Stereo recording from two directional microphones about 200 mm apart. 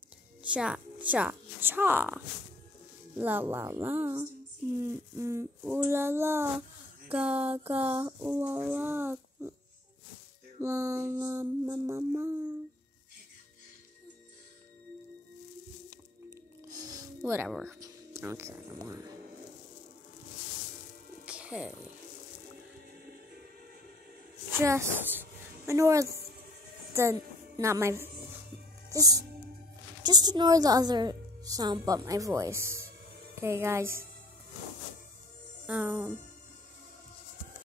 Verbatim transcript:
Cha cha cha. La la la. Mm mm. Ooh la la. Ga ga. Ooh la la. La la ma ma ma. Whatever. I don't care anymore. Okay. Just ignore the not my just just ignore the other sound but my voice. Okay, guys. Um.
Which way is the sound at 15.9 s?
15° right (ahead or behind).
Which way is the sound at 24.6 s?
10° right (ahead or behind).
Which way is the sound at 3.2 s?
10° right (ahead or behind).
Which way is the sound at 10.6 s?
15° right (ahead or behind).